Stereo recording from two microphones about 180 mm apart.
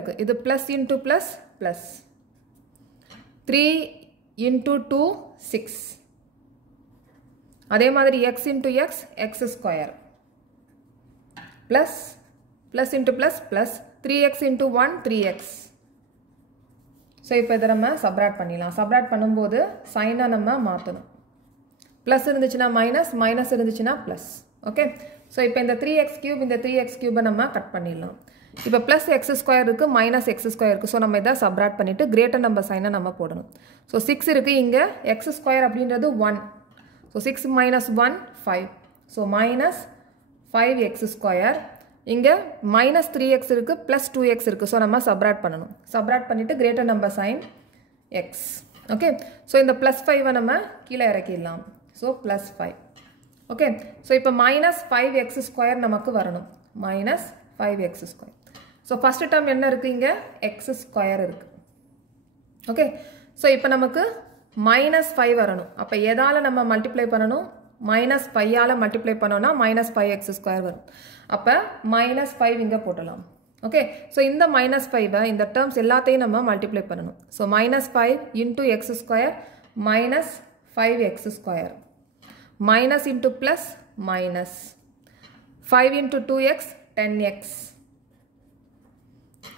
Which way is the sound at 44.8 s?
65° right (ahead or behind).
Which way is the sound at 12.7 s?
70° right (ahead or behind).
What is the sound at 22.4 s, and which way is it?
A woman's voice, 50° right (ahead or behind).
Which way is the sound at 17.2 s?
65° right (ahead or behind).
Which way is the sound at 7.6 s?
70° right (ahead or behind).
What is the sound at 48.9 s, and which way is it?
A woman's voice, 65° right (ahead or behind).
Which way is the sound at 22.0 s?
60° right (ahead or behind).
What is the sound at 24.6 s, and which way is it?
A woman's voice, 60° right (ahead or behind).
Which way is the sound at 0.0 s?
65° right (ahead or behind).